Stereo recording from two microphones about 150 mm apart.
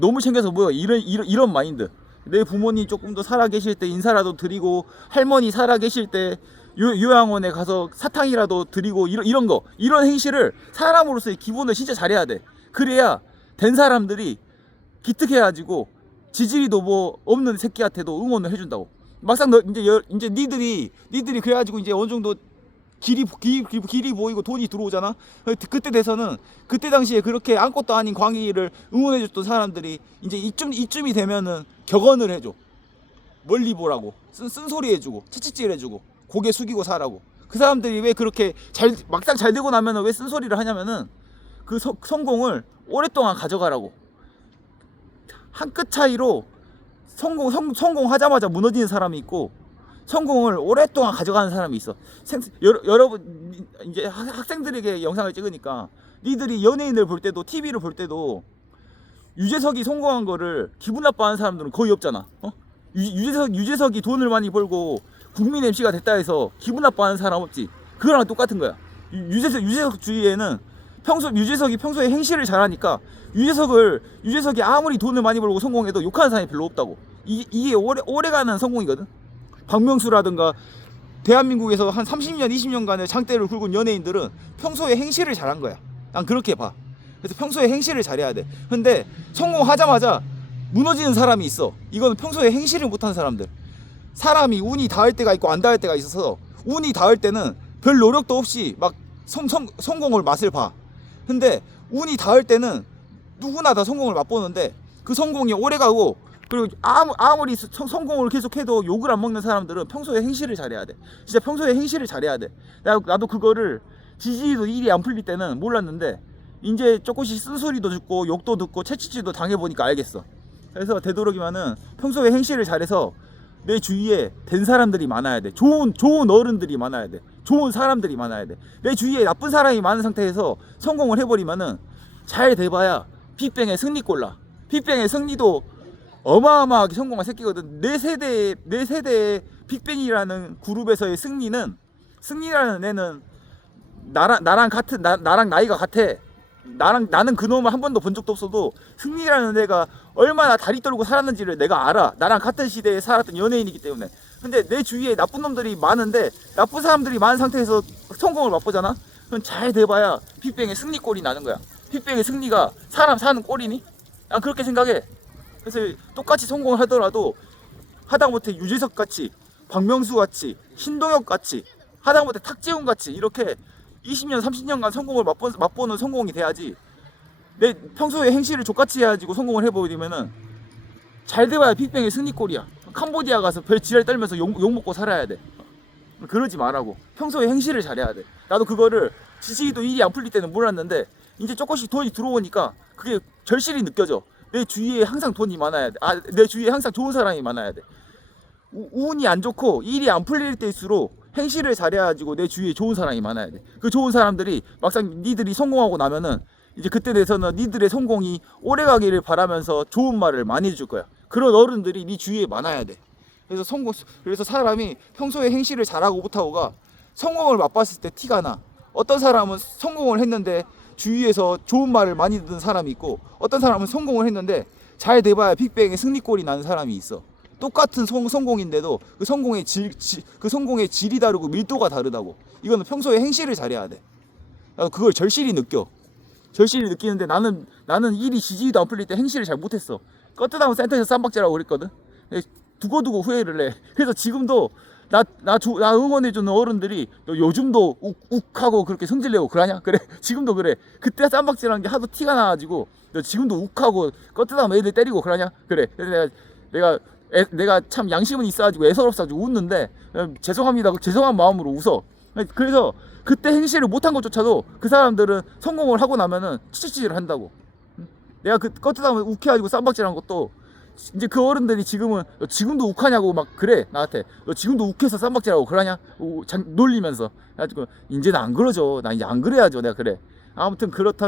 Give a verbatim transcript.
너무 챙겨서 뭐야 이런 이런 이런 마인드. 내 부모님 조금 더 살아 계실 때 인사라도 드리고, 할머니 살아 계실 때 요, 요양원에 가서 사탕이라도 드리고, 이런 이런 거, 이런 행실을 사람으로서의 기본을 진짜 잘해야 돼. 그래야 된 사람들이 기특해가지고 지지리도 뭐 없는 새끼한테도 응원을 해준다고. 막상 너 이제 여, 이제 니들이 니들이 그래가지고 이제 어느 정도 길이 길이, 길이 보이고 돈이 들어오잖아. 그때 돼서는 그때 당시에 그렇게 아무것도 아닌 광희를 응원해줬던 사람들이 이제 이쯤 이쯤이 되면은 격언을 해줘. 멀리 보라고, 쓴 쓴소리 해주고, 채찍질 해주고, 고개 숙이고 사라고. 그 사람들이 왜 그렇게 잘 막상 잘 되고 나면은 왜 쓴소리를 하냐면은 그 서, 성공을 오랫동안 가져가라고. 한 끗 차이로 성공 성, 성공하자마자 무너지는 사람이 있고, 성공을 오랫동안 가져가는 사람이 있어. 생, 여러, 여러분 이제 학생들에게 영상을 찍으니까 니들이 연예인을 볼 때도, 티비를 볼 때도 유재석이 성공한 거를 기분 나빠하는 사람들은 거의 없잖아. 어? 유, 유재석, 유재석이 돈을 많이 벌고 국민 엠씨가 됐다 해서 기분 나빠하는 사람 없지. 그거랑 똑같은 거야. 유, 유재석, 유재석 주위에는 평소 유재석이 평소에 행실을 잘하니까 유재석을 유재석이 아무리 돈을 많이 벌고 성공해도 욕하는 사람이 별로 없다고. 이, 이게 오래, 오래가는 성공이거든. 박명수라든가 대한민국에서 한 삼십 년, 이십 년간의 장대를 굵은 연예인들은 평소에 행실을 잘한 거야. 난 그렇게 봐. 그래서 평소에 행실을 잘해야 돼. 근데 성공하자마자 무너지는 사람이 있어. 이거는 평소에 행실을 못한 사람들. 사람이 운이 닿을 때가 있고 안 닿을 때가 있어서, 운이 닿을 때는 별 노력도 없이 막 성, 성, 성공을 맛을 봐. 근데 운이 닿을 때는 누구나 다 성공을 맛보는데 그 성공이 오래가고, 그리고 아무, 아무리 성, 성공을 계속해도 욕을 안 먹는 사람들은 평소에 행실을 잘해야 돼. 진짜 평소에 행실을 잘해야 돼. 나도, 나도 그거를 지지도 일이 안 풀릴 때는 몰랐는데 이제 조금씩 쓴소리도 듣고 욕도 듣고 채찍질도 당해보니까 알겠어. 그래서 되도록이면은 평소에 행실을 잘해서 내 주위에 된 사람들이 많아야 돼. 좋은 좋은 어른들이 많아야 돼. 좋은 사람들이 많아야 돼. 내 주위에 나쁜 사람이 많은 상태에서 성공을 해버리면은 잘 돼봐야 빅뱅의 승리꼴라. 빅뱅의 승리도 어마어마하게 성공한 새끼거든. 내 세대의 내 세대의 빅뱅이라는 그룹에서의 승리는, 승리라는 애는 나랑 나랑 같은 나, 나랑 나이가 같아. 나랑 나는 그놈을 한 번도 본 적도 없어도 승리라는 애가 얼마나 다리 떨고 살았는지를 내가 알아. 나랑 같은 시대에 살았던 연예인이기 때문에. 근데 내 주위에 나쁜 놈들이 많은데, 나쁜 사람들이 많은 상태에서 성공을 맛보잖아. 그럼 잘 돼봐야 빅뱅의 승리꼴이 나는 거야. 빅뱅의 승리가 사람 사는 꼴이니? 난 그렇게 생각해. 그래서 똑같이 성공을 하더라도 하다못해 유재석같이, 박명수같이, 신동엽같이, 하다못해 탁재훈같이 이렇게 이십 년, 삼십 년간 성공을 맛보, 맛보는 성공이 돼야지. 내 평소에 행실을 족같이 해가지고 성공을 해버리면은 잘 돼봐야 빅뱅의 승리꼴이야. 캄보디아 가서 별 지랄 떨면서 욕, 욕 먹고 살아야 돼. 그러지 말라고. 평소에 행실을 잘해야 돼. 나도 그거를 지지도 일이 안 풀릴 때는 몰랐는데 이제 조금씩 돈이 들어오니까 그게 절실히 느껴져. 내 주위에 항상 돈이 많아야 돼. 아, 내 주위에 항상 좋은 사람이 많아야 돼. 우, 운이 안 좋고 일이 안 풀릴 때일수록 행실을 잘해가지고 내 주위에 좋은 사람이 많아야 돼. 그 좋은 사람들이 막상 니들이 성공하고 나면은 이제 그때 돼서는 니들의 성공이 오래가기를 바라면서 좋은 말을 많이 해줄 거야. 그런 어른들이 니 주위에 많아야 돼. 그래서 성공, 그래서 사람이 평소에 행실을 잘하고 못하고가 성공을 맛봤을 때 티가 나. 어떤 사람은 성공을 했는데 주위에서 좋은 말을 많이 듣는 사람이 있고, 어떤 사람은 성공을 했는데 잘 돼봐야 빅뱅의 승리꼴이 나는 사람이 있어. 똑같은 성, 성공인데도 그 성공의 질, 질, 그 성공의 질이 다르고 밀도가 다르다고. 이거는 평소에 행실을 잘해야 돼. 나도 그걸 절실히 느껴. 절실히 느끼는데 나는 나는 일이 지지도 안 풀릴 때 행실을 잘 못했어. 껐뜨다면 센터에서 쌈박질하고 그랬거든. 두고두고 후회를 해. 그래서 지금도 나, 나, 나 응원해주는 어른들이 너 요즘도 욱욱하고 그렇게 성질내고 그러냐? 그래. 지금도 그래. 그때 쌈박질한 게 하도 티가 나가지고 너 지금도 욱하고 껐뜨다면 애들 때리고 그러냐? 그래. 그래서 내가 내가 애, 내가 참 양심은 있어가지고 애서럽사가지고 웃는데 죄송합니다. 죄송한 마음으로 웃어. 그래서 그때 행실을 못한 것조차도 그 사람들은 성공을 하고 나면은 치치치를 한다고. 내가 그 껐뜨다면 욱해가지고 쌈박질한 것도 이제 그 어른들이 지금은 너 지금도 욱하냐고 막 그래 나한테. 너 지금도 욱해서 쌈박질하고 그러냐? 놀리면서. 그래가지고 이제는 안 그러죠. 나 이제 안 그래야죠. 내가 그래. 아무튼 그렇다.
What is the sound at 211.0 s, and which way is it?
Speech, 10° left (ahead or behind).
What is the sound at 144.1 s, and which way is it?
A man's voice, 10° left (ahead or behind).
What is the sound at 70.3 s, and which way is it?
A man's voice, 10° left (ahead or behind).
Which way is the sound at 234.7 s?
15° left (ahead or behind).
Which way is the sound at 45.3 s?
10° left (ahead or behind).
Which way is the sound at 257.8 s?
10° left (ahead or behind).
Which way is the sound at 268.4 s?
15° left (ahead or behind).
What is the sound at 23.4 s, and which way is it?
Speech, 10° left (ahead or behind).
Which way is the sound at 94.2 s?
15° left (ahead or behind).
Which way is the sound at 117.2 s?
10° left (ahead or behind).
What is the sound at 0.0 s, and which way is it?
Speech, 10° left (ahead or behind).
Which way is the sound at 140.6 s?
10° left (ahead or behind).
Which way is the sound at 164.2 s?
5° left (ahead or behind).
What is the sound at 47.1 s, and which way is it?
Speech, 15° left (ahead or behind).